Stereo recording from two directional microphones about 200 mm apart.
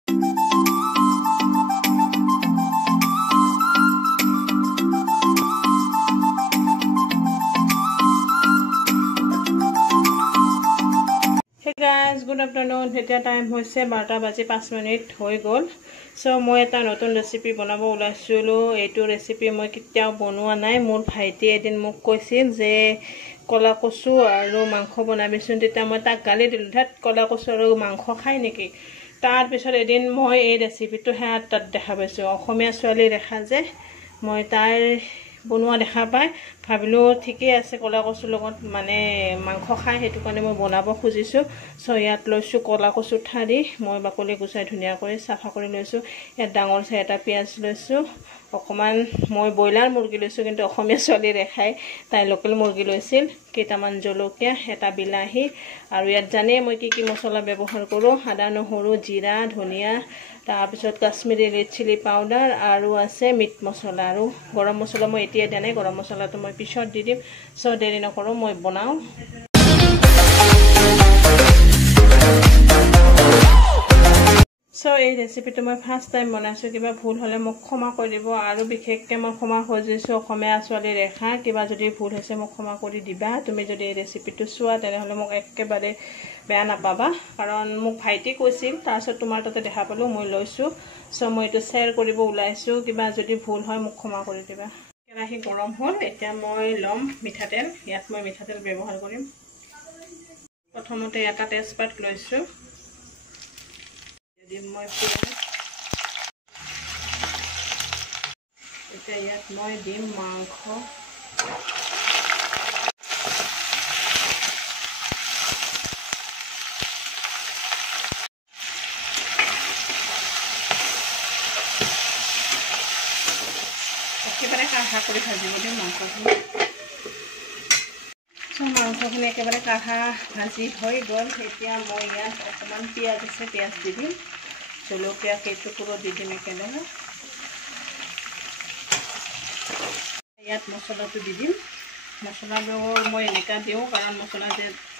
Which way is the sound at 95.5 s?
40° left (ahead or behind).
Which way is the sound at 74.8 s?
25° left (ahead or behind).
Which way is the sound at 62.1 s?
45° left (ahead or behind).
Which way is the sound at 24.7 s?
45° left (ahead or behind).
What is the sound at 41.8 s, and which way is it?
Speech, 40° left (ahead or behind).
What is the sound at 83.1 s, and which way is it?
Speech, 25° left (ahead or behind).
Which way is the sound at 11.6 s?
25° left (ahead or behind).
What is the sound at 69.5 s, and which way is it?
Music, centre (ahead or behind).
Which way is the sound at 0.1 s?
Centre (ahead or behind).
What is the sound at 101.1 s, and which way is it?
Speech, 45° left (ahead or behind).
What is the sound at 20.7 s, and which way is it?
Speech, 45° left (ahead or behind).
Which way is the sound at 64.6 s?
45° left (ahead or behind).